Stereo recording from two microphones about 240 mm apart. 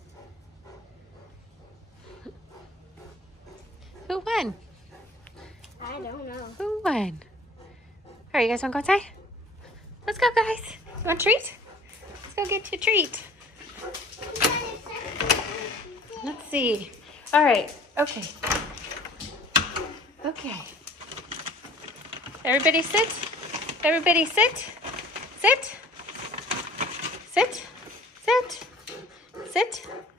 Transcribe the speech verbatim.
Who won? I don't know. Who won? All right, you guys want to go outside? Let's go, guys. You want a treat? Let's go get you a treat. Let's see. All right. Okay. Okay. Everybody sit. Everybody sit. Sit. Sit. Sit. Sit.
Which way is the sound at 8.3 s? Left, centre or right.
Centre.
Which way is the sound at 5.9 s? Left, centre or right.
Left.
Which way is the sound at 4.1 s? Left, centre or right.
Centre.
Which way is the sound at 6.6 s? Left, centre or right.
Centre.